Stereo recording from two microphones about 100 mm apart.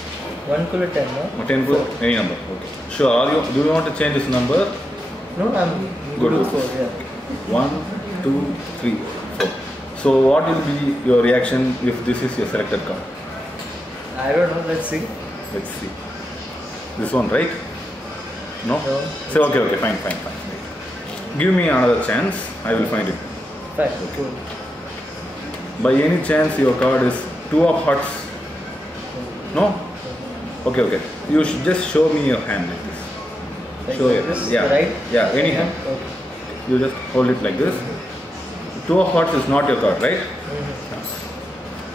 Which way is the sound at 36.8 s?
15° left (ahead or behind).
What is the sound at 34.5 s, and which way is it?
Speech, 10° left (ahead or behind).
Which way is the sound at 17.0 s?
15° left (ahead or behind).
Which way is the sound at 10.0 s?
10° left (ahead or behind).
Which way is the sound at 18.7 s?
15° left (ahead or behind).